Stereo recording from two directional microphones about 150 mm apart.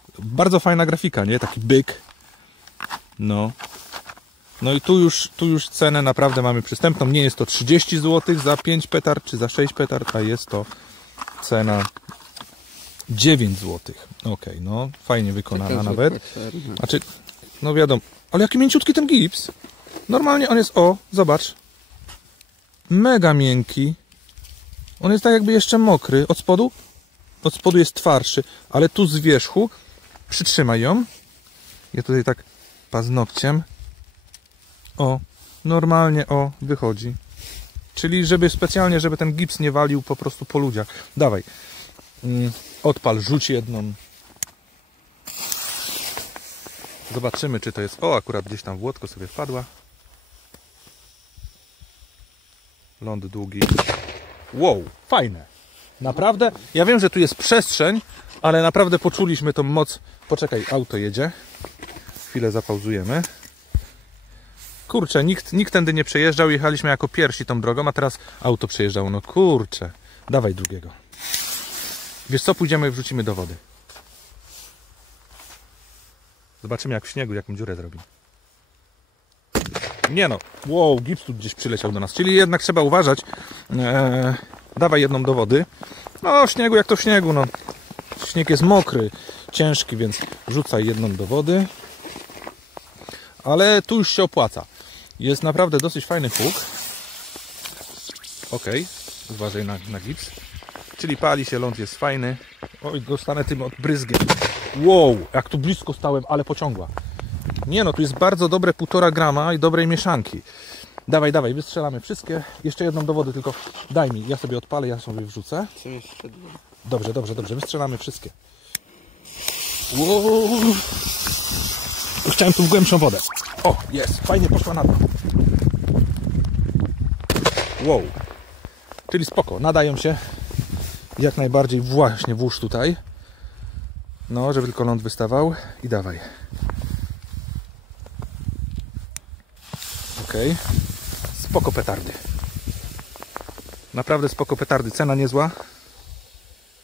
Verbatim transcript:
Bardzo fajna grafika, nie? Taki byk. No. No i tu już, tu już cenę naprawdę mamy przystępną. Nie jest to trzydzieści złotych za pięć petard czy za sześć petard, a jest to cena dziewięć złotych. Ok, no fajnie wykonana nawet. Znaczy, no wiadomo, ale jaki mięciutki ten gips. Normalnie on jest, o, zobacz. Mega miękki. On jest tak jakby jeszcze mokry. Od spodu? Od spodu jest twardszy, ale tu z wierzchu, przytrzymaj ją. Ja tutaj tak paznokciem. O, normalnie o, wychodzi. Czyli żeby specjalnie, żeby ten gips nie walił po prostu po ludziach. Dawaj, odpal, rzuć jedną. Zobaczymy, czy to jest... O, akurat gdzieś tam w łódko sobie wpadła. Ląd długi. Wow, fajne. Naprawdę, ja wiem, że tu jest przestrzeń, ale naprawdę poczuliśmy tą moc. Poczekaj, auto jedzie. Chwilę zapauzujemy. Kurczę, nikt, nikt tędy nie przejeżdżał, jechaliśmy jako pierwsi tą drogą, a teraz auto przejeżdżało. No kurczę, dawaj drugiego. Wiesz co, pójdziemy i wrzucimy do wody. Zobaczymy jak w śniegu, jaką dziurę zrobi. Nie no, wow, gips tu gdzieś przyleciał do nas, czyli jednak trzeba uważać. Eee, dawaj jedną do wody. No w śniegu jak to w śniegu, no. Śnieg jest mokry, ciężki, więc rzucaj jedną do wody. Ale tu już się opłaca. Jest naprawdę dosyć fajny huk. Ok, uważaj na, na gips. Czyli pali się, ląd jest fajny. Oj, dostanę tym odbryzgiem. Wow, jak tu blisko stałem, ale pociągła. Nie no, tu jest bardzo dobre półtora grama i dobrej mieszanki. Dawaj, dawaj, wystrzelamy wszystkie. Jeszcze jedną do wody, tylko daj mi, ja sobie odpalę, ja sobie wrzucę. Dobrze, dobrze, dobrze, wystrzelamy wszystkie. Wow. Chciałem tu w głębszą wodę. O, jest, fajnie poszła na dno. Wow. Czyli spoko, nadają się jak najbardziej właśnie włóż tutaj. No, żeby tylko ląd wystawał. I dawaj. Ok. Spoko petardy. Naprawdę spoko petardy. Cena niezła.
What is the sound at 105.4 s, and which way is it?
Speech, 35° left (ahead or behind).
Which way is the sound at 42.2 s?
25° left (ahead or behind).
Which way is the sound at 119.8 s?
35° left (ahead or behind).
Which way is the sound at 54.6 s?
25° left (ahead or behind).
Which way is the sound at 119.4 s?
55° left (ahead or behind).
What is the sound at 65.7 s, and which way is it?
Speech, 20° left (ahead or behind).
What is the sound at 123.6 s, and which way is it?
Speech, 30° left (ahead or behind).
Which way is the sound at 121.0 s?
25° left (ahead or behind).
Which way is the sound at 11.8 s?
10° left (ahead or behind).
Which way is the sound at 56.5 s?
25° left (ahead or behind).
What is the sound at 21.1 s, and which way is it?
Speech, 25° left (ahead or behind).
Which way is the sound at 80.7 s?
35° left (ahead or behind).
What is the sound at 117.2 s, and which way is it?
Speech, 40° left (ahead or behind).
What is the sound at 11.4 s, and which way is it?
Speech, 25° left (ahead or behind).